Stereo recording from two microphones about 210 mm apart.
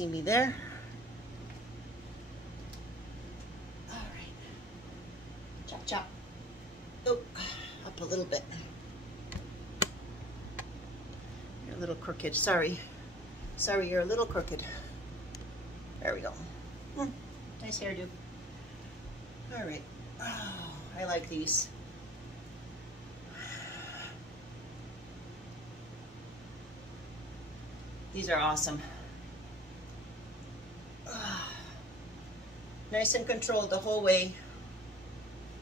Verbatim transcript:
See me there. All right. Chop, chop. Oh, up a little bit. You're a little crooked. Sorry. Sorry, you're a little crooked. There we go. Hmm. Nice hairdo. All right. Oh, I like these. These are awesome. Oh. Nice and controlled the whole way.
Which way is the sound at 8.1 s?
25° left (ahead or behind).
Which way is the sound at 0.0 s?
15° left (ahead or behind).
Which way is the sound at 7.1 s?
25° left (ahead or behind).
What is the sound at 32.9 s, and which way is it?
A woman's voice, 10° left (ahead or behind).